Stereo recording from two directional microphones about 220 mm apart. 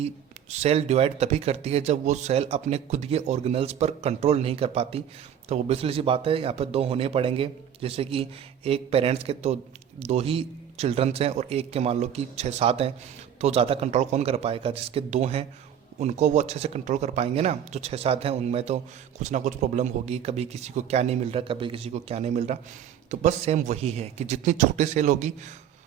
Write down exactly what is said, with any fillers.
Cell divide तभी करती है जब वो सेल अपने खुद के ऑर्गेनल्स पर कंट्रोल नहीं कर पाती। तो ऑब्वियसली सी बात है यहाँ पे दो होने पड़ेंगे, जैसे कि एक पेरेंट्स के तो दो ही चिल्ड्रंस हैं और एक के मान लो कि छः सात हैं, तो ज़्यादा कंट्रोल कौन कर पाएगा? जिसके दो हैं उनको वो अच्छे से कंट्रोल कर पाएंगे ना। जो छः सात हैं उनमें तो कुछ ना कुछ प्रॉब्लम होगी, कभी किसी को क्या नहीं मिल रहा, कभी किसी को क्या नहीं मिल रहा। तो बस सेम वही है कि जितनी छोटी सेल होगी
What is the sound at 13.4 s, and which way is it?
A man's voice, 30° right (ahead or behind).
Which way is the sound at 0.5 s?
30° right (ahead or behind).